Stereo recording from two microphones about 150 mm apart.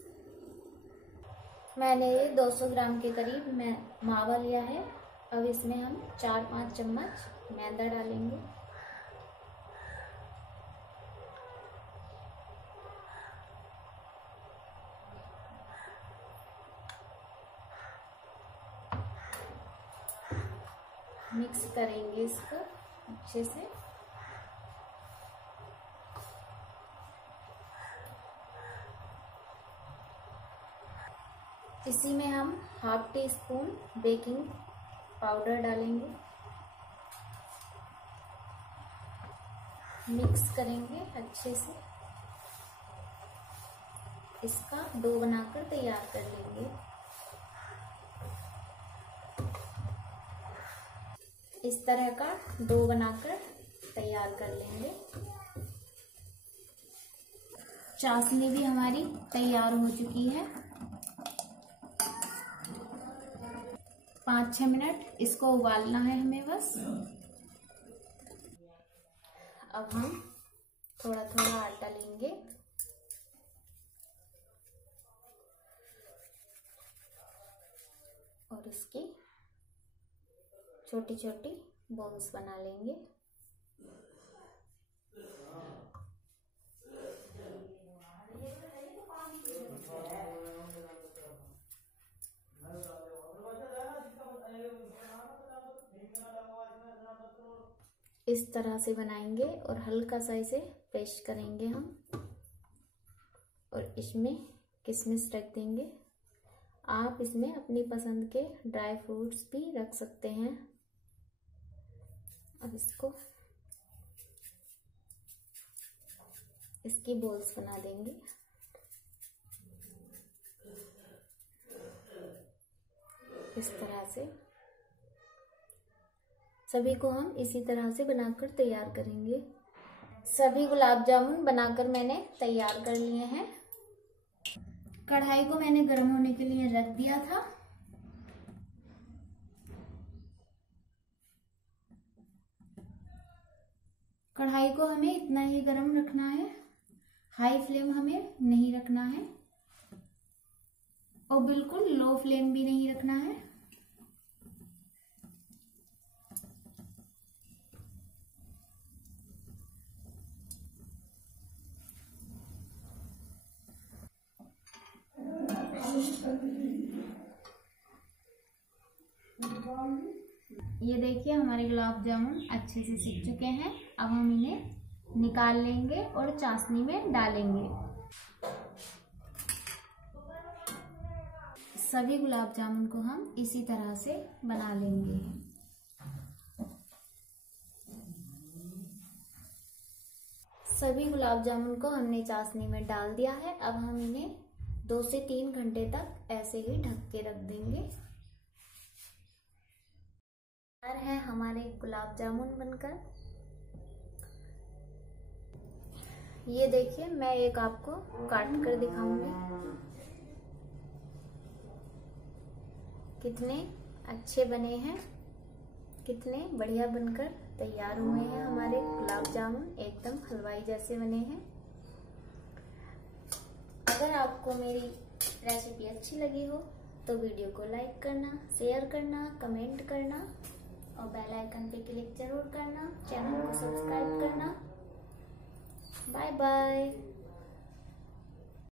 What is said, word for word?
मैंने दो सौ ग्राम के करीब मैं मावा लिया है। अब इसमें हम चार पाँच चम्मच मैदा डालेंगे। मिक्स करेंगे इसको अच्छे से। इसी में हम half tea spoon baking powder डालेंगे। मिक्स करेंगे अच्छे से। इसका डो बनाकर तैयार कर लेंगे। इस तरह का डो बनाकर तैयार कर लेंगे। चाशनी भी हमारी तैयार हो चुकी है। पाँच छः मिनट इसको उबालना है हमें बस। अब हम थोड़ा थोड़ा आटा लेंगे। और इसकी छोटी छोटी बॉल्स बना लेंगे। इस तरह से बनाएंगे और हल्का सा इसे प्रेस करेंगे हम और इसमें किशमिश रख देंगे। आप इसमें अपनी पसंद के ड्राई फ्रूट्स भी रख सकते हैं। अब इसको इसकी बॉल्स बना देंगे। इस तरह से सभी को हम इसी तरह से बनाकर तैयार करेंगे। सभी गुलाब जामुन बनाकर मैंने तैयार कर लिए हैं। कढ़ाई को मैंने गर्म होने के लिए रख दिया था। कढ़ाई को हमें इतना ही गर्म रखना है, हाई फ्लेम हमें नहीं रखना है और बिल्कुल लो फ्लेम भी नहीं रखना है। ये देखिए हमारे गुलाब जामुन अच्छे से सिक चुके हैं। अब हम इन्हें निकाल लेंगे और चाशनी में डालेंगे। सभी गुलाब जामुन को हम इसी तरह से बना लेंगे। सभी गुलाब जामुन को हमने चाशनी में डाल दिया है। अब हम इन्हें दो से तीन घंटे तक ऐसे ही ढक के रख देंगे। तैयार है हमारे गुलाब जामुन बनकर। ये देखिए मैं एक आपको काट कर दिखाऊंगी कितने अच्छे बने हैं, कितने बढ़िया बनकर तैयार हुए हैं। हमारे गुलाब जामुन एकदम हलवाई जैसे बने हैं। अगर आपको मेरी रेसिपी अच्छी लगी हो तो वीडियो को लाइक करना, शेयर करना, कमेंट करना और बेल आइकन पे क्लिक जरूर करना। चैनल को सब्सक्राइब करना। Bye bye.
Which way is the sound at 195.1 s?
35° left (ahead or behind).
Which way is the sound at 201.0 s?
20° left (ahead or behind).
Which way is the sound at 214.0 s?
25° left (ahead or behind).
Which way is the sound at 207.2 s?
20° left (ahead or behind).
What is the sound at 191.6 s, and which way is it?
A woman's voice, 25° left (ahead or behind).